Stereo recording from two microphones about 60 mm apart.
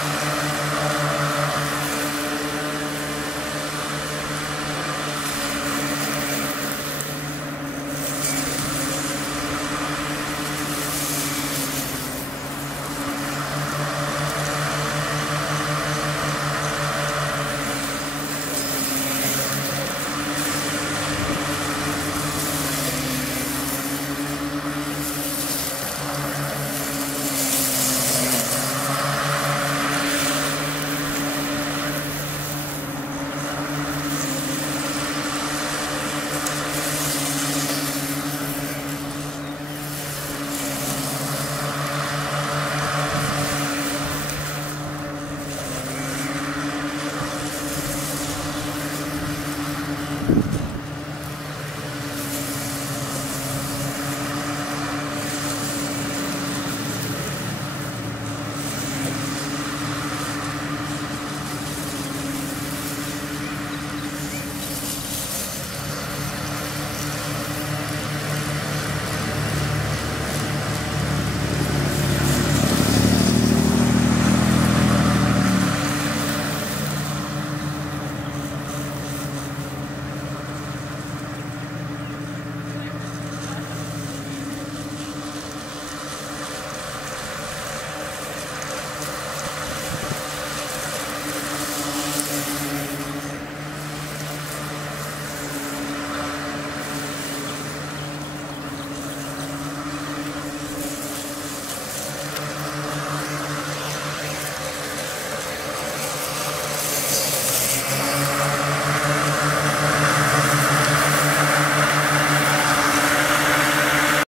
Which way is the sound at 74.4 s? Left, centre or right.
Centre.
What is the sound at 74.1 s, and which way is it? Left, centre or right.
Vehicle, centre.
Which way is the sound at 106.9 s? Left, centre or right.
Centre.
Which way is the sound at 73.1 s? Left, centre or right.
Left.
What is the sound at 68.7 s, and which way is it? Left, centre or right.
Vehicle, centre.